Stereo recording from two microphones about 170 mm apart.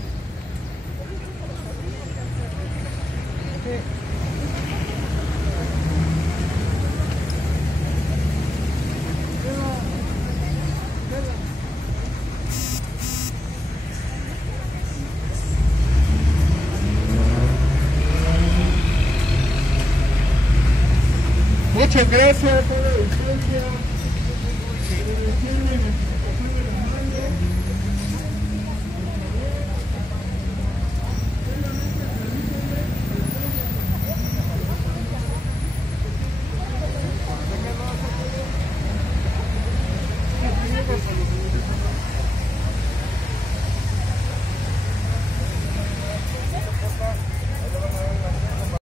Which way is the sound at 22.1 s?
60° right (ahead or behind).